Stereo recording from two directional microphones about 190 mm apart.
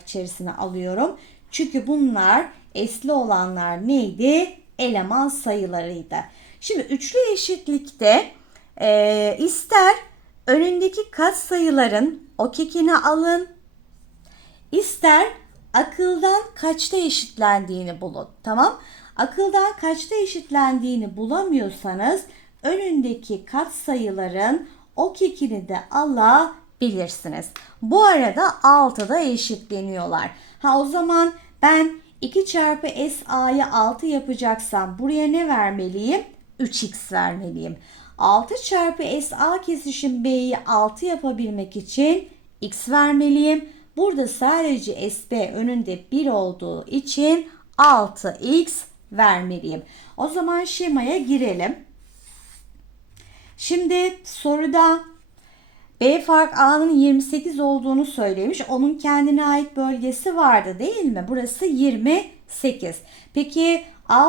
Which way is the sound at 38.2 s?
35° left (ahead or behind).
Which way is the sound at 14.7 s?
30° left (ahead or behind).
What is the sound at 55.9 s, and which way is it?
A woman's voice, 25° left (ahead or behind).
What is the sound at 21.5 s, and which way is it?
Speech, 40° left (ahead or behind).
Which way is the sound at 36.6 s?
20° left (ahead or behind).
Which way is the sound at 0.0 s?
35° left (ahead or behind).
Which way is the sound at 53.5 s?
40° left (ahead or behind).